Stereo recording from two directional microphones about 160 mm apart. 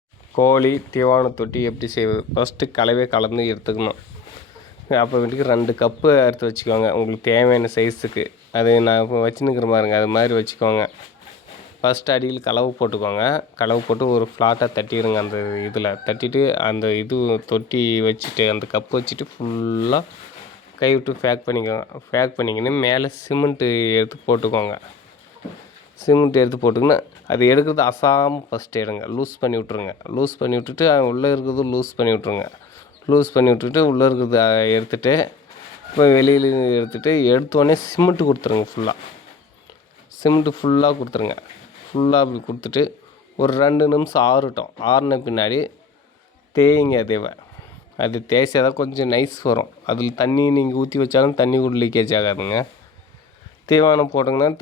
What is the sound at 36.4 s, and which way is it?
Speech, 20° left (ahead or behind).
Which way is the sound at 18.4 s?
25° left (ahead or behind).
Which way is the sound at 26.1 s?
20° left (ahead or behind).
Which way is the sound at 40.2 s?
25° left (ahead or behind).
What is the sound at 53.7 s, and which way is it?
Speech, 25° left (ahead or behind).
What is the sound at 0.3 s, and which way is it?
Speech, 20° left (ahead or behind).